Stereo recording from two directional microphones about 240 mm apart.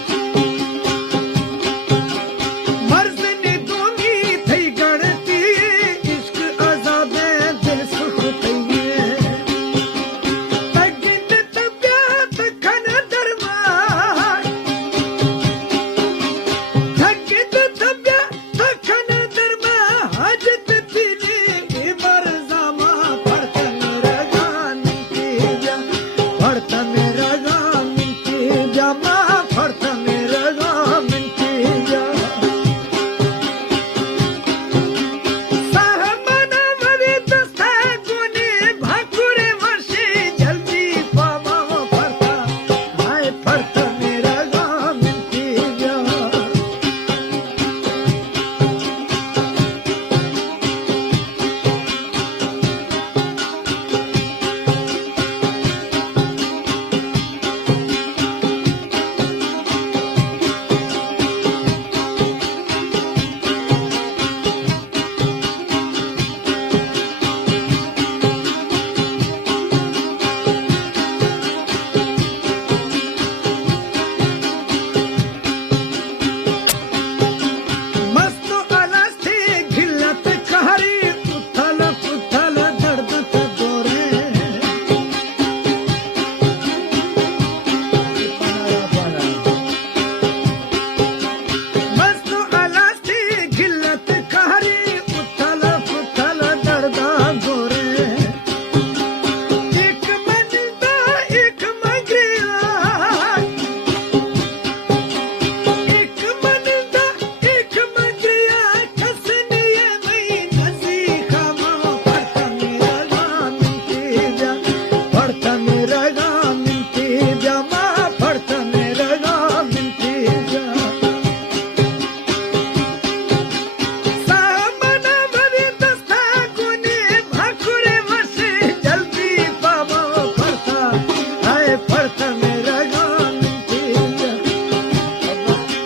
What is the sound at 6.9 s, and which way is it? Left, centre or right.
Music, centre.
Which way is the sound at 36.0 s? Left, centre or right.
Centre.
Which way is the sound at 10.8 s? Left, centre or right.
Left.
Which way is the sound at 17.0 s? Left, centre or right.
Centre.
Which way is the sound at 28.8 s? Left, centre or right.
Left.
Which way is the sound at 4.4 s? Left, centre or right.
Centre.